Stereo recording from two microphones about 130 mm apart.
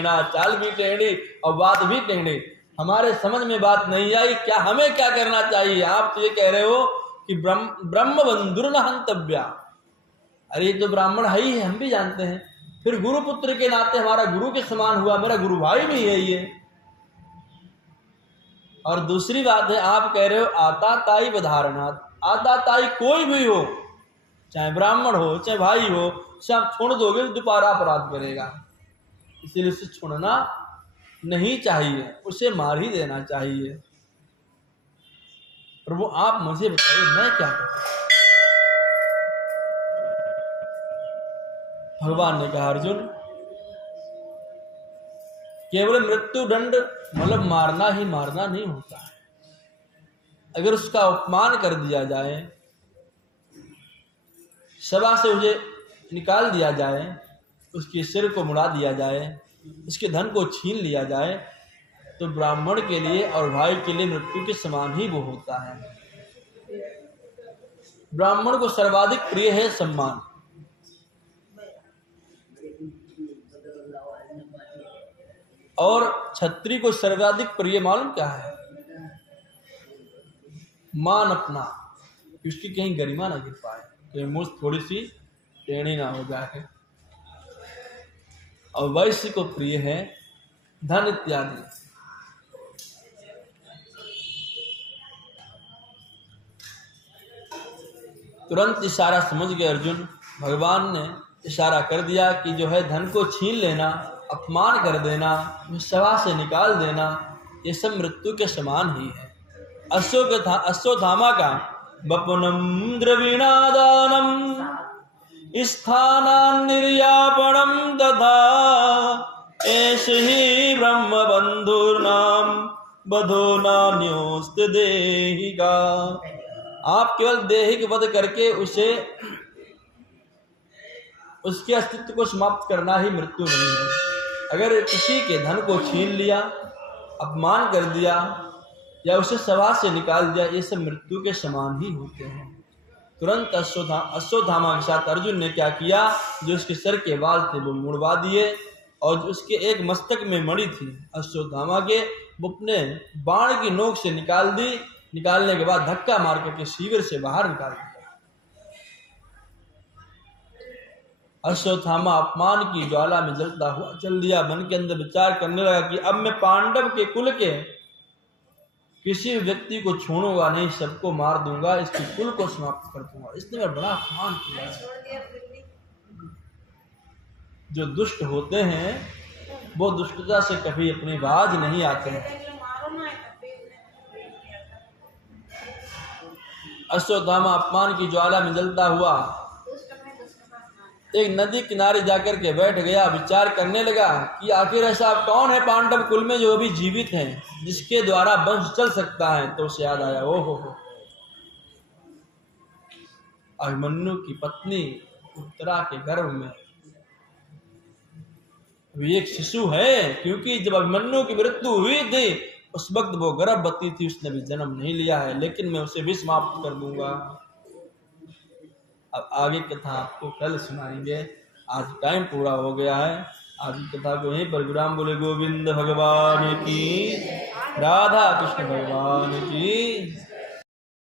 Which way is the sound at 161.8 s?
45° left (ahead or behind).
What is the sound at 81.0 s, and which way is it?
A man's voice, 45° left (ahead or behind).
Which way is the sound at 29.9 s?
45° left (ahead or behind).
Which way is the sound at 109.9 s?
45° left (ahead or behind).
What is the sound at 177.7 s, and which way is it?
A man's voice, 45° left (ahead or behind).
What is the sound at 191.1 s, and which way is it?
A man's voice, 40° left (ahead or behind).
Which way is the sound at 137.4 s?
45° left (ahead or behind).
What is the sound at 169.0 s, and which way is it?
A man's voice, 50° left (ahead or behind).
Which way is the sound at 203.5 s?
45° left (ahead or behind).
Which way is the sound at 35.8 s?
45° left (ahead or behind).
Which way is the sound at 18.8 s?
45° left (ahead or behind).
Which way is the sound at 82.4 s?
45° left (ahead or behind).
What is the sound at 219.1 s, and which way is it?
Speech, 50° left (ahead or behind).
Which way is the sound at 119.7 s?
50° left (ahead or behind).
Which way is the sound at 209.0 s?
45° left (ahead or behind).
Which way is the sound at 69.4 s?
45° left (ahead or behind).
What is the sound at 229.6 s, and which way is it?
Music, 50° left (ahead or behind).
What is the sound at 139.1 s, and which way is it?
A man's voice, 45° left (ahead or behind).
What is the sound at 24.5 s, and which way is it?
Speech, 45° left (ahead or behind).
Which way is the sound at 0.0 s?
45° left (ahead or behind).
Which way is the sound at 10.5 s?
45° left (ahead or behind).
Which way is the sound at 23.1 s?
40° left (ahead or behind).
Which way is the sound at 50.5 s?
40° left (ahead or behind).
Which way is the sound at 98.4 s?
45° left (ahead or behind).